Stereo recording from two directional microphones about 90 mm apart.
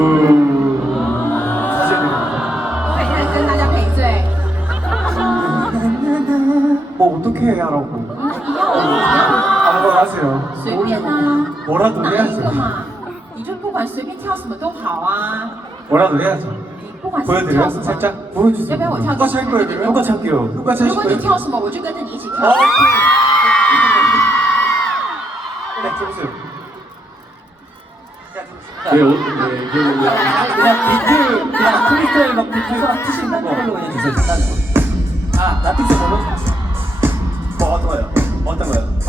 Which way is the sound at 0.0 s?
30° right (ahead or behind).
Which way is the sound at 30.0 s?
30° left (ahead or behind).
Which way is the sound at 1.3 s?
20° left (ahead or behind).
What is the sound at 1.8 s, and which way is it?
Music, 20° right (ahead or behind).